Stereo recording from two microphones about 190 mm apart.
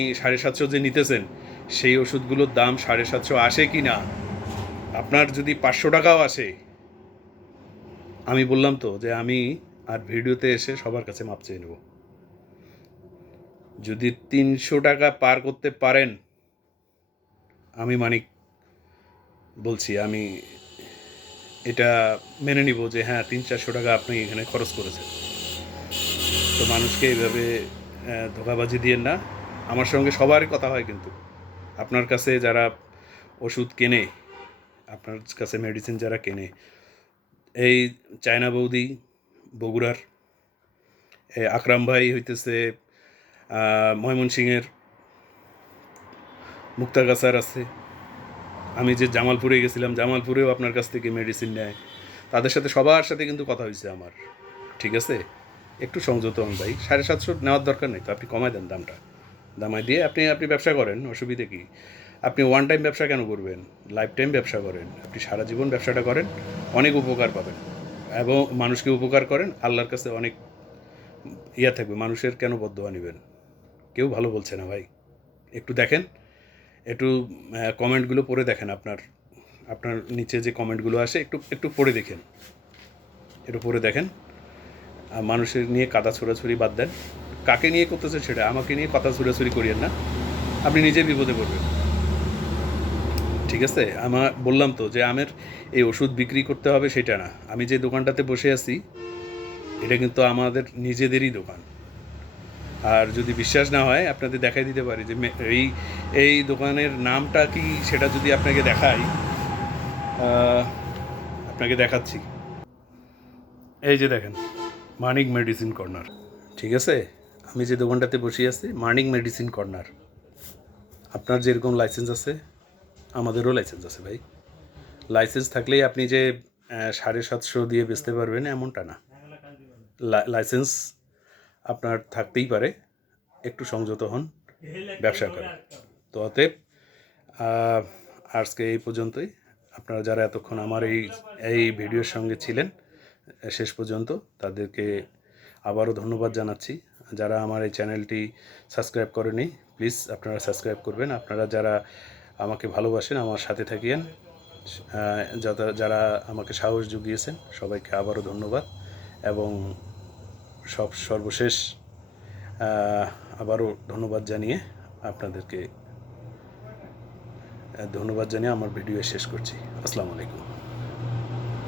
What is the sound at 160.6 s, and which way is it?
Speech, 5° right (ahead or behind).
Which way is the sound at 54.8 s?
Centre (ahead or behind).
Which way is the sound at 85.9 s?
60° left (ahead or behind).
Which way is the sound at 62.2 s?
60° left (ahead or behind).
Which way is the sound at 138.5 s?
Centre (ahead or behind).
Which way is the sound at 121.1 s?
5° right (ahead or behind).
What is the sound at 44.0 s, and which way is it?
Speech, 5° right (ahead or behind).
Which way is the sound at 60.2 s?
65° left (ahead or behind).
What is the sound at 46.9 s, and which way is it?
Speech, 5° right (ahead or behind).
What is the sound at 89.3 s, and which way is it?
Speech, 5° right (ahead or behind).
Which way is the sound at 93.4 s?
Centre (ahead or behind).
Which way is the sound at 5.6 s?
5° right (ahead or behind).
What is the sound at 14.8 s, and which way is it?
Speech, 65° left (ahead or behind).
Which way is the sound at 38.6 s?
5° right (ahead or behind).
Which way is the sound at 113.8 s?
10° left (ahead or behind).